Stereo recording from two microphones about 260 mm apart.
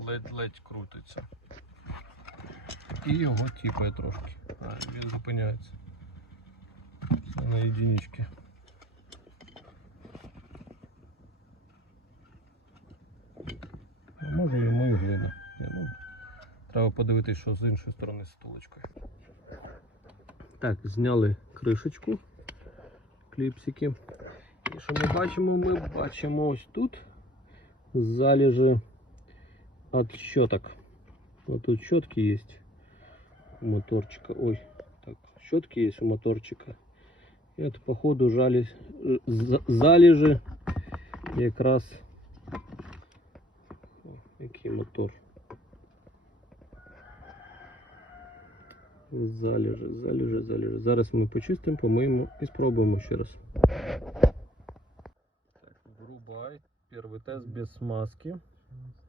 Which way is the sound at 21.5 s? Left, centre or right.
Centre.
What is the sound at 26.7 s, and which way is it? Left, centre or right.
Speech, left.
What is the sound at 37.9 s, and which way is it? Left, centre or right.
Speech, left.